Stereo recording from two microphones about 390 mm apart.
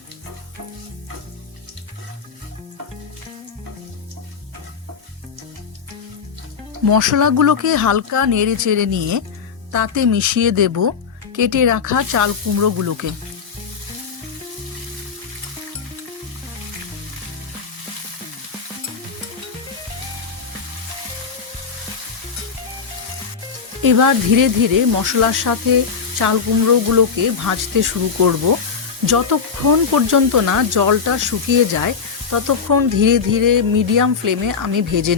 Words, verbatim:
মশলাগুলোকে হালকা নেড়ে চেড়ে নিয়ে তাতে মিশিয়ে দেব কেটে রাখা চাল কুমড়োগুলোকে। এবার ধীরে ধীরে মশলার সাথে চাল কুমড়োগুলোকে ভাজতে শুরু করব। যতক্ষণ পর্যন্ত না জলটা শুকিয়ে যায় ততক্ষণ ধীরে ধীরে মিডিয়াম ফ্লেমে আমি ভেজে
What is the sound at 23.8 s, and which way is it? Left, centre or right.
Speech, right.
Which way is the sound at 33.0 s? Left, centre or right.
Right.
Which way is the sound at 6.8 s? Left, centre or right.
Right.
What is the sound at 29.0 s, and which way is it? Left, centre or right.
Speech, right.